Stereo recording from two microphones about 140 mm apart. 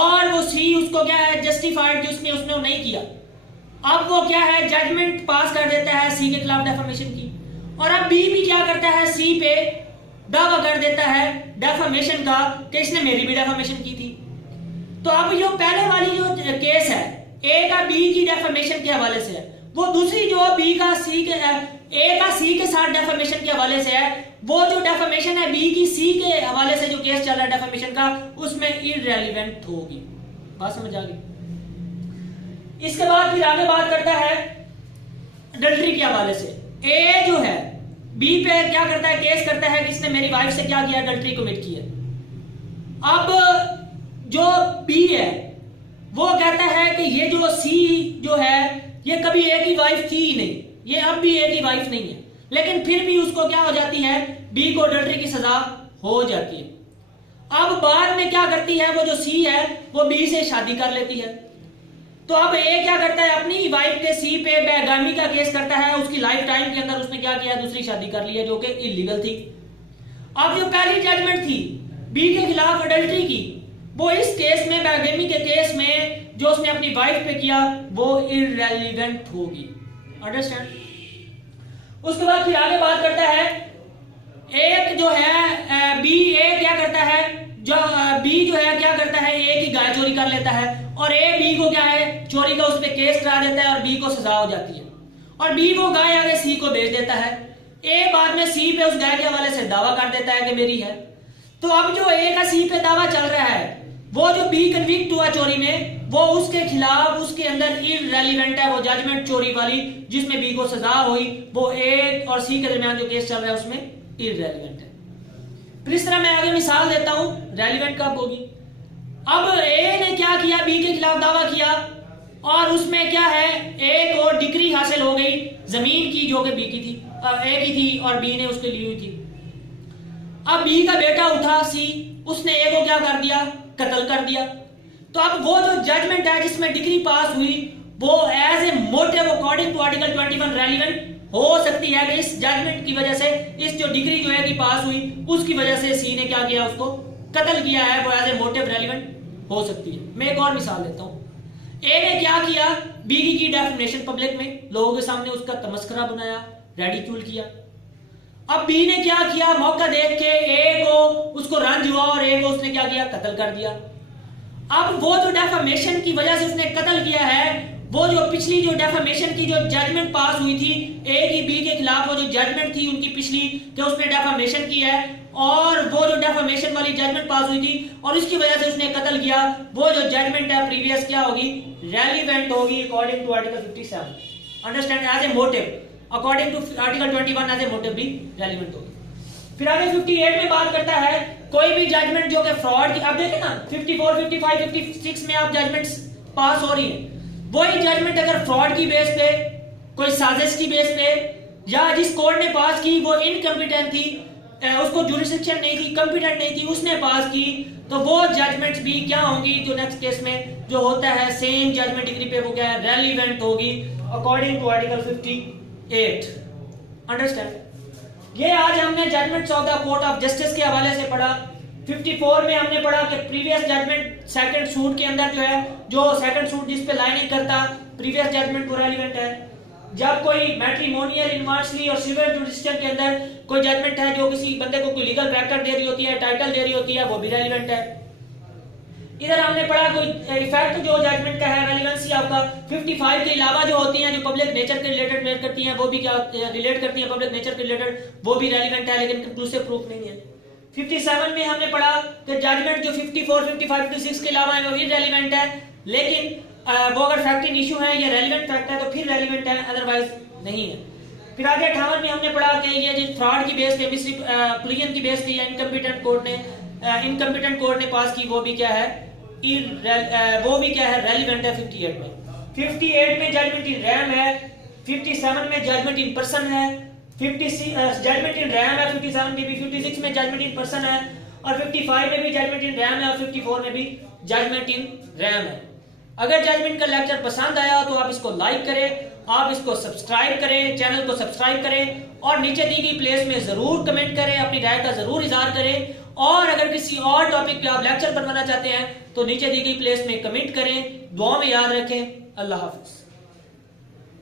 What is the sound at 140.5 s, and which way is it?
A man's voice, 35° left (ahead or behind).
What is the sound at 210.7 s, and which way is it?
Speech, 35° left (ahead or behind).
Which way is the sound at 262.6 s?
30° left (ahead or behind).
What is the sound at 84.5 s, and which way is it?
Speech, 30° left (ahead or behind).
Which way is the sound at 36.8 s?
30° left (ahead or behind).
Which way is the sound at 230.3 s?
25° left (ahead or behind).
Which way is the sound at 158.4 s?
35° left (ahead or behind).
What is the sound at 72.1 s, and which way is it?
Speech, 30° left (ahead or behind).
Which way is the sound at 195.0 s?
30° left (ahead or behind).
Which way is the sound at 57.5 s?
35° left (ahead or behind).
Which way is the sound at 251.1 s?
25° left (ahead or behind).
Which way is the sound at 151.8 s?
35° left (ahead or behind).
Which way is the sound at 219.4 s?
30° left (ahead or behind).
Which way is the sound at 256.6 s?
35° left (ahead or behind).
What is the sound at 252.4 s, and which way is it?
Speech, 30° left (ahead or behind).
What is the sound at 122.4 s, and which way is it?
Female singing, 35° left (ahead or behind).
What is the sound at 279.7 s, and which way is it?
A woman's voice, 30° left (ahead or behind).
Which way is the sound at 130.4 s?
35° left (ahead or behind).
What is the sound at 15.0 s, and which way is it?
A woman's voice, 30° left (ahead or behind).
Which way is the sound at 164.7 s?
35° left (ahead or behind).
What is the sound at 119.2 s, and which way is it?
Speech, 35° left (ahead or behind).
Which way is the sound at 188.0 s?
30° left (ahead or behind).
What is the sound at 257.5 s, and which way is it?
A woman's voice, 30° left (ahead or behind).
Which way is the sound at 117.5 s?
35° left (ahead or behind).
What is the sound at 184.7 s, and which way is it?
A woman's voice, 35° left (ahead or behind).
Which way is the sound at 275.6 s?
30° left (ahead or behind).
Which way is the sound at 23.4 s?
30° left (ahead or behind).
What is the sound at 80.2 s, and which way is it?
Speech, 30° left (ahead or behind).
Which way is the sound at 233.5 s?
35° left (ahead or behind).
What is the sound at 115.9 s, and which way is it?
A woman's voice, 35° left (ahead or behind).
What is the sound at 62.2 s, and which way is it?
A woman's voice, 30° left (ahead or behind).